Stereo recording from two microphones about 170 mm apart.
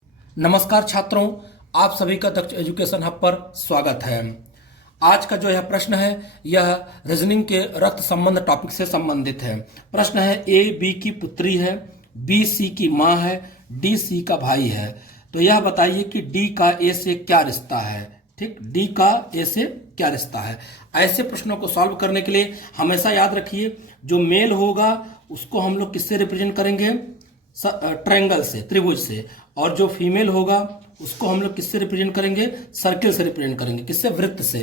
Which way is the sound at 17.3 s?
60° left (ahead or behind).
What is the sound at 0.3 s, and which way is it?
Speech, 70° left (ahead or behind).